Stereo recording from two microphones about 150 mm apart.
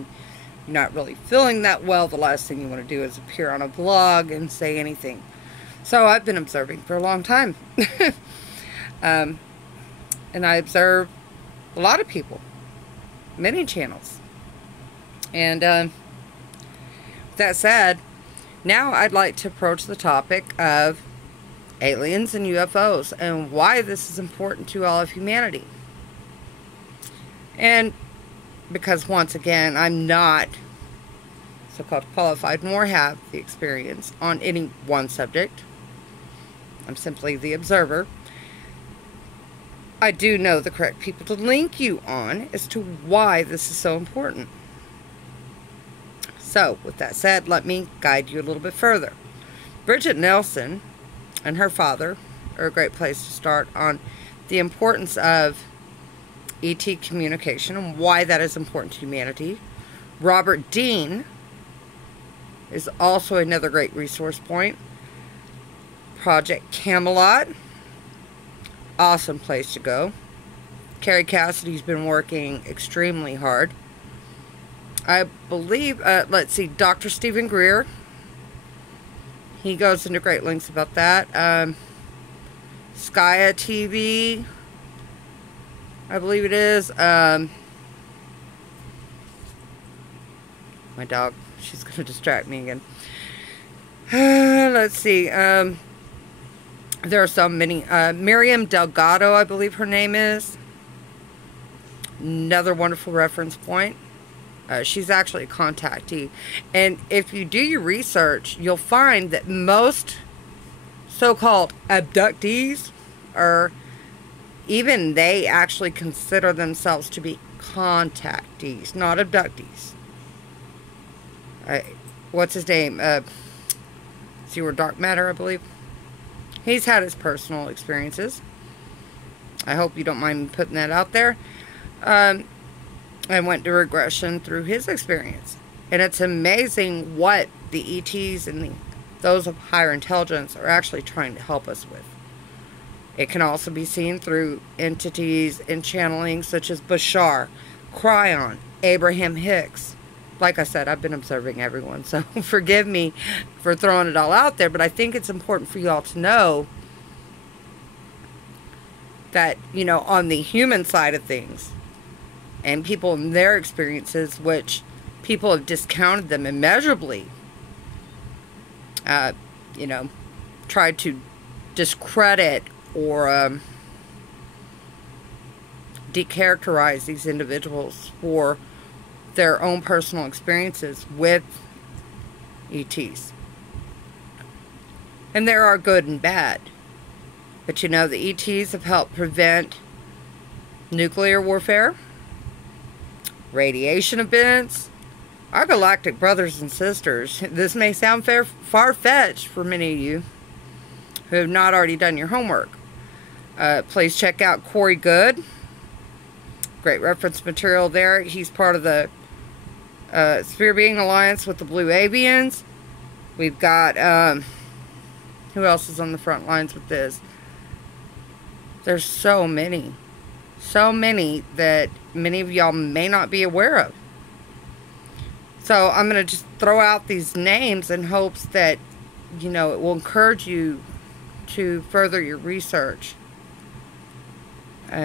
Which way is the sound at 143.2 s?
10° left (ahead or behind).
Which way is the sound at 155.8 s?
10° left (ahead or behind).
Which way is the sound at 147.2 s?
35° left (ahead or behind).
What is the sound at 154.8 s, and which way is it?
Speech, 10° left (ahead or behind).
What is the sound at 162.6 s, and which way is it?
Speech, 10° left (ahead or behind).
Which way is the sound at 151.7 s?
30° left (ahead or behind).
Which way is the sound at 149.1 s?
10° left (ahead or behind).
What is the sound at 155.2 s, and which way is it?
Speech, 30° left (ahead or behind).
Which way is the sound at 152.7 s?
10° left (ahead or behind).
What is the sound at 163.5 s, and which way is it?
Speech, 35° left (ahead or behind).